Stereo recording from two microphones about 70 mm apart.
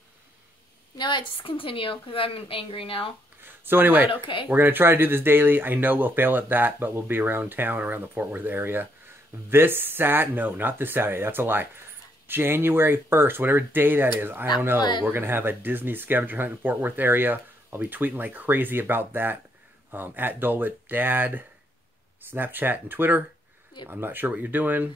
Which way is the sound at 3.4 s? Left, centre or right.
Right.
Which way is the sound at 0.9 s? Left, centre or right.
Left.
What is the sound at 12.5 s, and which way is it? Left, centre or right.
Speech, right.